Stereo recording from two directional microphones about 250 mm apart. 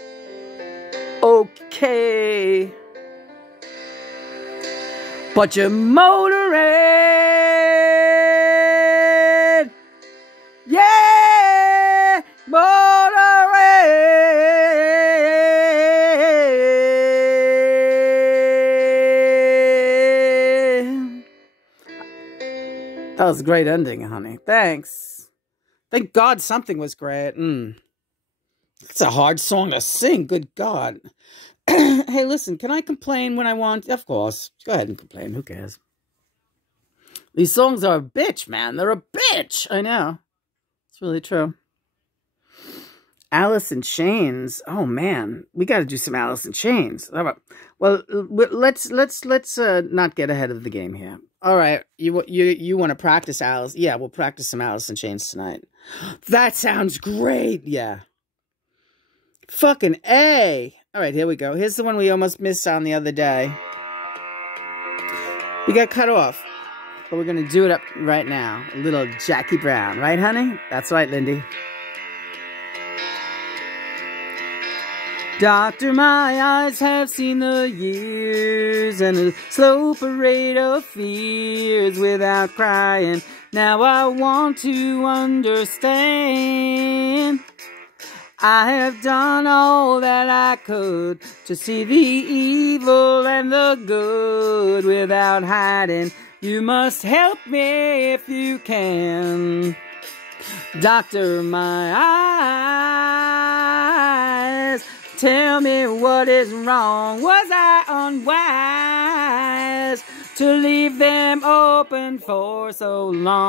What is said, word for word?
Okay. But you're motoring. Yeah, motoring. That was a great ending, honey. Thanks. Thank God something was great. Mm. It's a hard song to sing. Good God. Hey, listen, can I complain when I want? Of course. Go ahead and complain. Who cares? These songs are a bitch, man. They're a bitch. I know. It's really true. Alice in Chains. Oh, man. We got to do some Alice in Chains. All right. Well, let's let's let's uh, not get ahead of the game here. All right. You you you want to practice Alice? Yeah, we'll practice some Alice in Chains tonight. That sounds great. Yeah. Fucking A. All right, here we go. Here's the one we almost missed on the other day. We got cut off, but we're going to do it up right now. A little Jackie Brown. Right, honey? That's right, Lindy. Doctor, my eyes have seen the years and a slow parade of fears without crying. Now I want to understand. I have done all that I could to see the evil and the good without hiding. You must help me if you can. Doctor, my eyes, tell me what is wrong. Was I unwise to leave them open for so long?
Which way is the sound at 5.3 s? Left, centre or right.
Centre.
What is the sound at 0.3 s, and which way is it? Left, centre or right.
Music, right.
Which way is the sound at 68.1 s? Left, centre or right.
Left.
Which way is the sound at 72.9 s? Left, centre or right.
Right.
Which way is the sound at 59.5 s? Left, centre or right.
Left.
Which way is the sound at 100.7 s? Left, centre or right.
Centre.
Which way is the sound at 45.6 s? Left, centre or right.
Centre.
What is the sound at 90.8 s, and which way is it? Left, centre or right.
Music, centre.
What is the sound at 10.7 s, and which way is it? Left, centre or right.
Bleat, centre.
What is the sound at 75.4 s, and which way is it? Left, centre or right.
Music, centre.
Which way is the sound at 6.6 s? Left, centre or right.
Centre.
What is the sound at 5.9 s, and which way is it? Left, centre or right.
Speech, centre.